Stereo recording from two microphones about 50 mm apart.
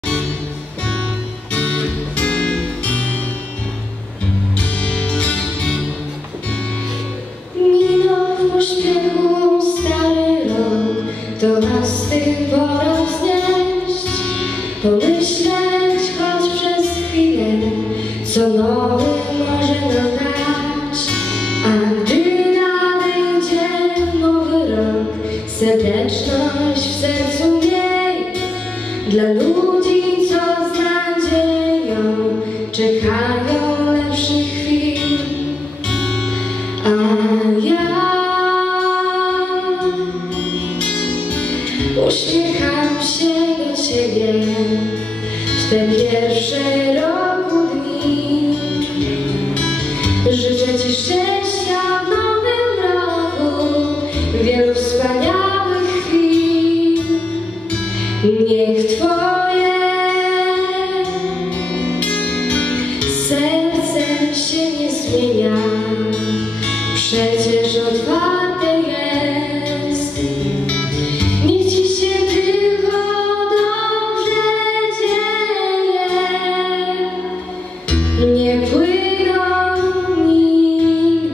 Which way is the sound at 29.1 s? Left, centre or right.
Left.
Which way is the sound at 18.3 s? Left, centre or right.
Left.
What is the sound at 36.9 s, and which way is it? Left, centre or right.
Music, left.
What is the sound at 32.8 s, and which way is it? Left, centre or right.
Music, left.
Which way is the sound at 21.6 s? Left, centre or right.
Left.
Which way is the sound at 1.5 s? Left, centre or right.
Left.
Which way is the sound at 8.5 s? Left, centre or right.
Left.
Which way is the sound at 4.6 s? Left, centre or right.
Left.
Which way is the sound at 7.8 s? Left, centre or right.
Left.